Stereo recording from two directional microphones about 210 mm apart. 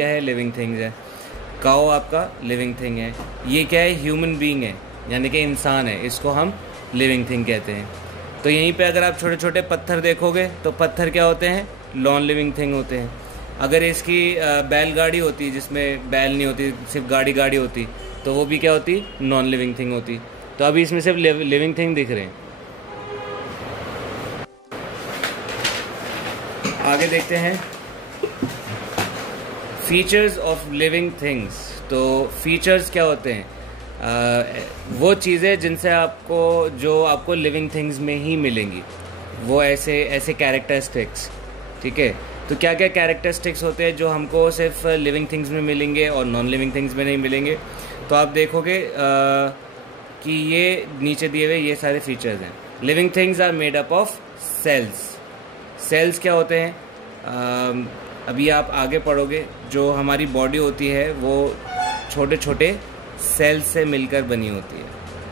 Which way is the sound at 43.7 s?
45° right (ahead or behind).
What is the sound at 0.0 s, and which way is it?
Speech, 45° right (ahead or behind).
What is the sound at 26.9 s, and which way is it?
Speech, 40° right (ahead or behind).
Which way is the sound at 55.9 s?
45° right (ahead or behind).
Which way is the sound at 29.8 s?
45° right (ahead or behind).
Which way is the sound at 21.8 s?
40° right (ahead or behind).